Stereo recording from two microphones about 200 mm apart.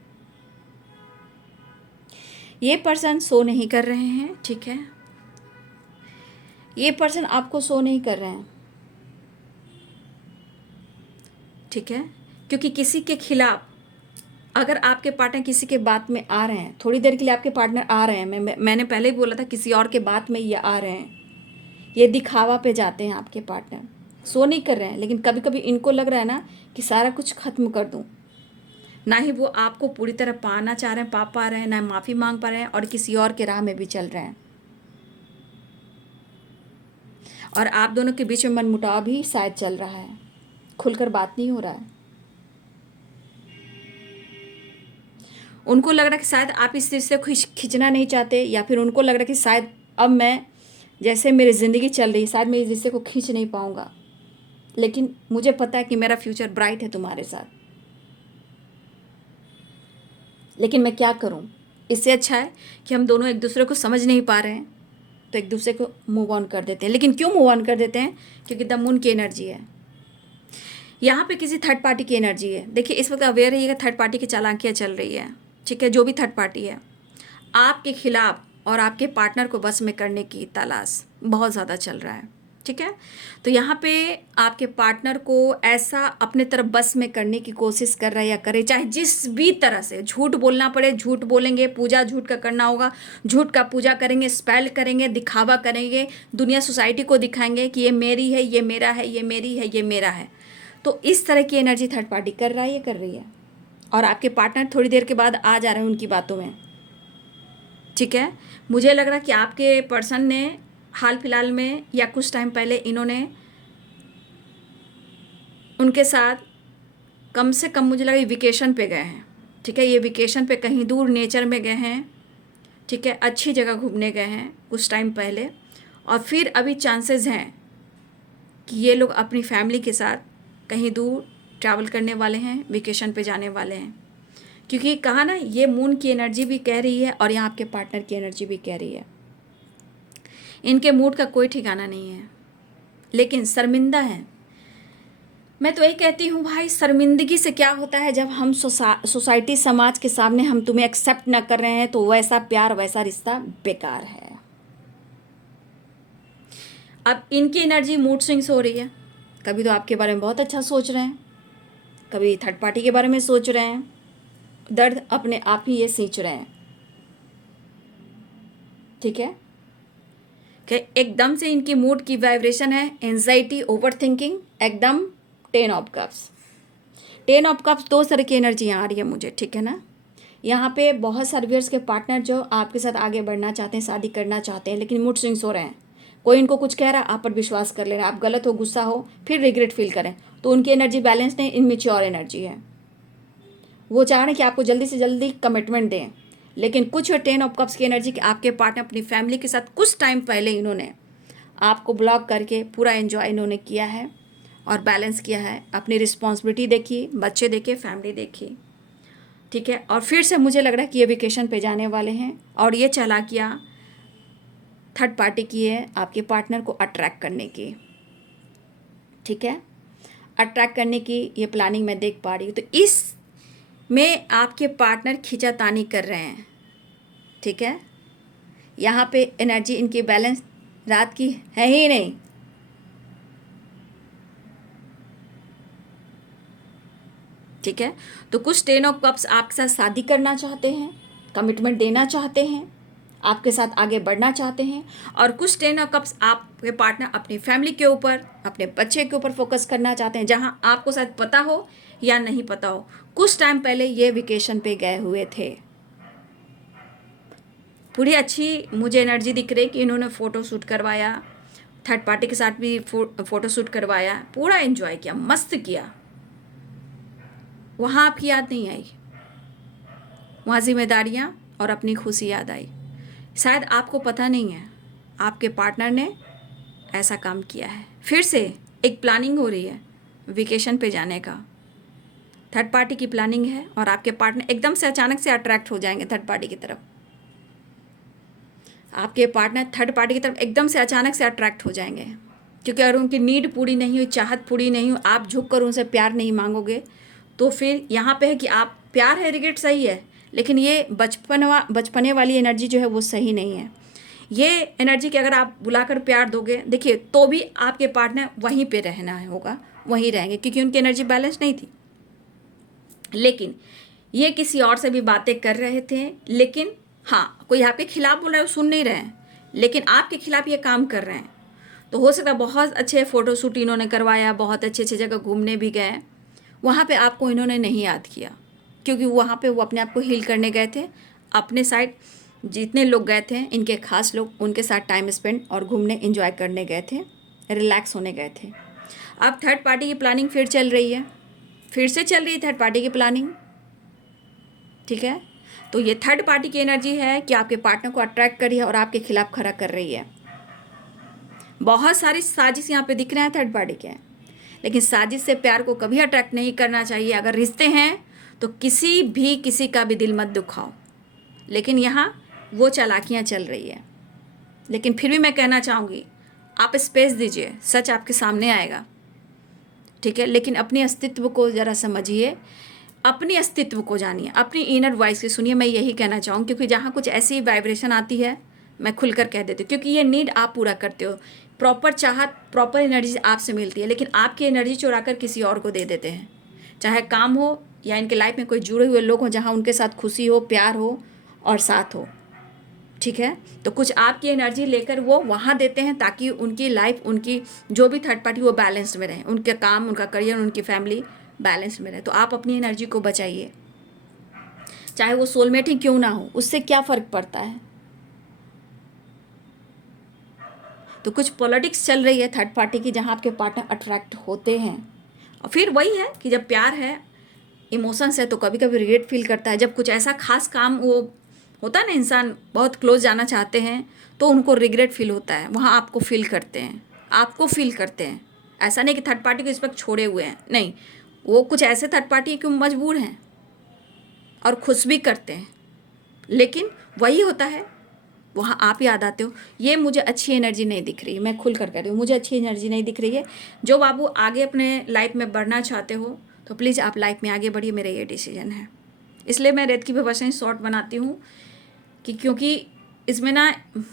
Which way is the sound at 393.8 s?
55° right (ahead or behind).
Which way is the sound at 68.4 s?
65° right (ahead or behind).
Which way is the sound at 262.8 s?
55° right (ahead or behind).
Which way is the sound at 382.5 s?
65° right (ahead or behind).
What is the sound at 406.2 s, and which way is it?
A woman's voice, 35° right (ahead or behind).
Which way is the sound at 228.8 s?
40° right (ahead or behind).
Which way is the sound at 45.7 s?
50° right (ahead or behind).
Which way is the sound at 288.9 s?
40° right (ahead or behind).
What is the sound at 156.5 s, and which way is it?
A woman's voice, 45° right (ahead or behind).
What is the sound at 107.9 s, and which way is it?
A woman's voice, 50° right (ahead or behind).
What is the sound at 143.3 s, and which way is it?
A woman's voice, 60° right (ahead or behind).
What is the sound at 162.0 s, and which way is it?
A woman's voice, 35° right (ahead or behind).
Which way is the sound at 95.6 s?
60° right (ahead or behind).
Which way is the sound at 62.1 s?
45° right (ahead or behind).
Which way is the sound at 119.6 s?
60° right (ahead or behind).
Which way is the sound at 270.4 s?
50° right (ahead or behind).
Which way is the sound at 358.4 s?
55° right (ahead or behind).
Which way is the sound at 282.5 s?
50° right (ahead or behind).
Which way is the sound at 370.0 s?
50° right (ahead or behind).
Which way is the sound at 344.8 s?
40° right (ahead or behind).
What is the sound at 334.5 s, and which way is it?
A woman's voice, 45° right (ahead or behind).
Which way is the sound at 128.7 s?
60° right (ahead or behind).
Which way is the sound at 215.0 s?
45° right (ahead or behind).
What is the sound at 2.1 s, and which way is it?
A woman's voice, 30° right (ahead or behind).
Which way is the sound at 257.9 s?
55° right (ahead or behind).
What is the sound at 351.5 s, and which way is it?
A woman's voice, 45° right (ahead or behind).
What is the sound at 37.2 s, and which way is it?
A woman's voice, 40° right (ahead or behind).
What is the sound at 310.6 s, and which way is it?
A woman's voice, 50° right (ahead or behind).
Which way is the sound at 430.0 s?
55° right (ahead or behind).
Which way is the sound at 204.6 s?
45° right (ahead or behind).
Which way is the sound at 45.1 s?
30° right (ahead or behind).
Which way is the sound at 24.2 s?
25° right (ahead or behind).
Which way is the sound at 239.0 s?
50° right (ahead or behind).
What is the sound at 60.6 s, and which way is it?
A woman's voice, 25° right (ahead or behind).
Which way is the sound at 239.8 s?
35° right (ahead or behind).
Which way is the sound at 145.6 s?
65° right (ahead or behind).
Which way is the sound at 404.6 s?
60° right (ahead or behind).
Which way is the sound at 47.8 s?
35° right (ahead or behind).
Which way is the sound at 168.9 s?
25° right (ahead or behind).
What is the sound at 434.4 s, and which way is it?
A woman's voice, 50° right (ahead or behind).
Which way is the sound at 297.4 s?
55° right (ahead or behind).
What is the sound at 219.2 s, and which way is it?
A woman's voice, 35° right (ahead or behind).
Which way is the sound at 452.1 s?
60° right (ahead or behind).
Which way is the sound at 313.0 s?
55° right (ahead or behind).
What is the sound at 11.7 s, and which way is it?
A woman's voice, 50° right (ahead or behind).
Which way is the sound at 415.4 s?
55° right (ahead or behind).